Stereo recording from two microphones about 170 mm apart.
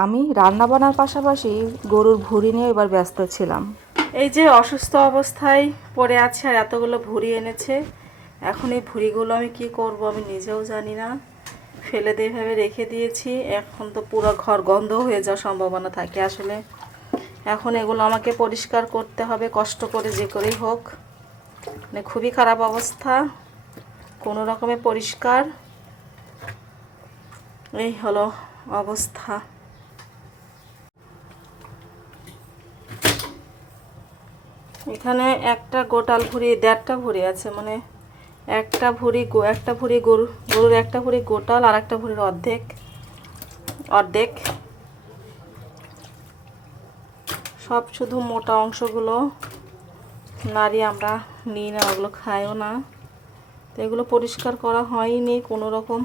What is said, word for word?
আমি রান্না বান্নার পাশাপাশি গরুর ভুঁড়ি নিয়ে এবার ব্যস্ত ছিলাম। এই যে অসুস্থ অবস্থায় পড়ে আছে আর এতগুলো ভুঁড়ি এনেছে, এখন এই ভুঁড়িগুলো আমি কি করব আমি নিজেও জানি না, ফেলে দিয়ে ভেবে রেখে দিয়েছি। এখন তো পুরো ঘর গন্ধ হয়ে যাওয়ার সম্ভাবনা থাকে আসলে। এখন এগুলো আমাকে পরিষ্কার করতে হবে কষ্ট করে, যে করেই হোক। মানে খুবই খারাপ অবস্থা, কোনো রকমে পরিষ্কার, এই হলো অবস্থা। এখানে একটা গোটাল ভুঁড়ি, দেড়টা ভুঁড়ি আছে, মানে একটা ভুঁড়ি একটা ভুঁড়ি গরু গরুর একটা ভুঁড়ি গোটাল আর একটা ভুঁড়ির অর্ধেক অর্ধেক সব শুধু মোটা অংশগুলো নারী আমরা নিই না, ওগুলো খাইও না। তো এগুলো পরিষ্কার করা হয়নি কোনো রকম।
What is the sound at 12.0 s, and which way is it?
Speech, 10° left (ahead or behind).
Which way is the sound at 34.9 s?
Centre (ahead or behind).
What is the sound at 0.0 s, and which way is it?
Speech, 15° right (ahead or behind).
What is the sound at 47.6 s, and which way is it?
Speech, 5° left (ahead or behind).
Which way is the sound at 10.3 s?
10° left (ahead or behind).